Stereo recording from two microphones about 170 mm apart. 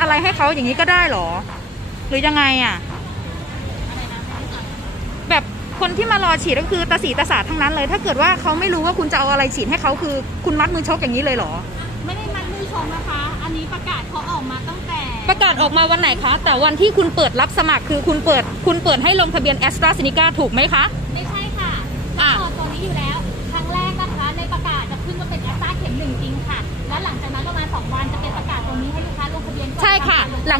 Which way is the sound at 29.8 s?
30° right (ahead or behind).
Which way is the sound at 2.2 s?
5° right (ahead or behind).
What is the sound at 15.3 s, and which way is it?
Speech, 35° right (ahead or behind).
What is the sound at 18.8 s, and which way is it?
Speech, 30° right (ahead or behind).